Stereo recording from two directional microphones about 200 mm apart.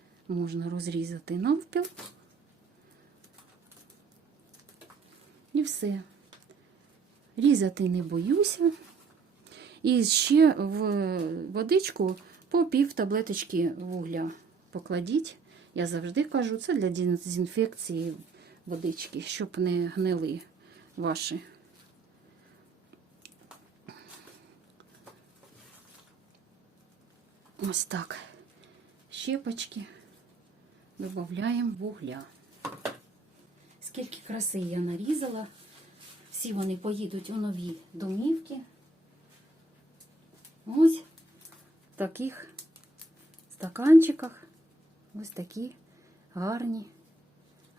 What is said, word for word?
можна розрізати навпіл. І все. Різати не боюся. І ще в водичку по пів таблеточки вугля покладіть. Я завжди кажу, це для дезінфекції водички, щоб не гнили ваші. Ось так. Щепочки. Додаємо вугля. Скільки краси я нарізала. Всі вони поїдуть у нові домівки. Ось в таких стаканчиках. Ось такі гарні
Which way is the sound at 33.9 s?
35° right (ahead or behind).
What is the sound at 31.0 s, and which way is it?
Speech, 65° right (ahead or behind).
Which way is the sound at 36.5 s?
30° right (ahead or behind).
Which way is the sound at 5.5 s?
65° right (ahead or behind).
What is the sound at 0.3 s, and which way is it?
Speech, 50° right (ahead or behind).